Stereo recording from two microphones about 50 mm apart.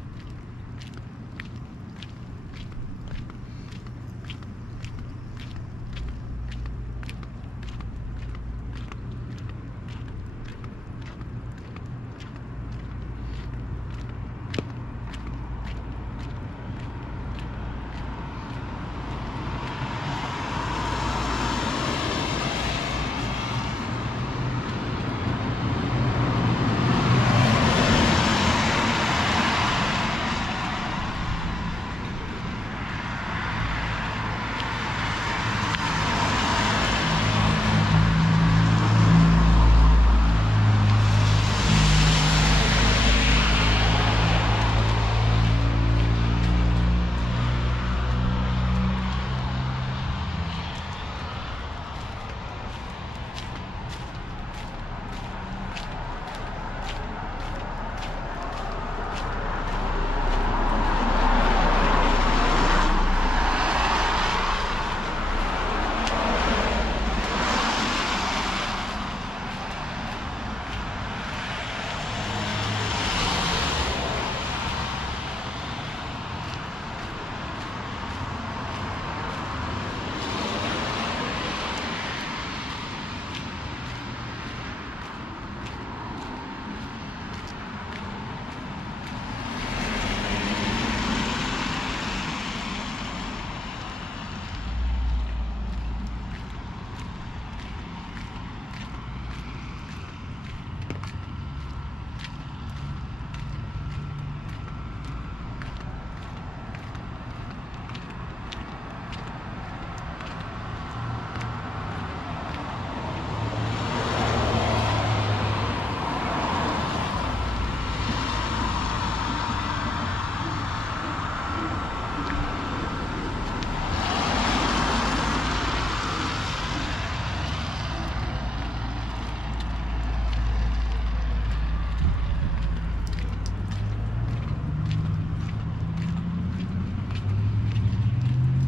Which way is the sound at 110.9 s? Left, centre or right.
Centre.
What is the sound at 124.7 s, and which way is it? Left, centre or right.
Vehicle, centre.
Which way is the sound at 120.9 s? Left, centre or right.
Right.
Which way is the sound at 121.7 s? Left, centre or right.
Right.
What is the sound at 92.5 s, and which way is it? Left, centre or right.
Vehicle, centre.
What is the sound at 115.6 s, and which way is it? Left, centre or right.
Vehicle, right.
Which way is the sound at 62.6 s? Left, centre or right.
Centre.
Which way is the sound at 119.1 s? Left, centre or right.
Centre.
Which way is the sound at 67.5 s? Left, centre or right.
Centre.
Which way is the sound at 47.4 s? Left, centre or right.
Centre.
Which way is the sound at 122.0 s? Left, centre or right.
Centre.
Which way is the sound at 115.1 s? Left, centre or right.
Right.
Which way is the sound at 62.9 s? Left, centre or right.
Right.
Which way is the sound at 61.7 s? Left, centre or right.
Right.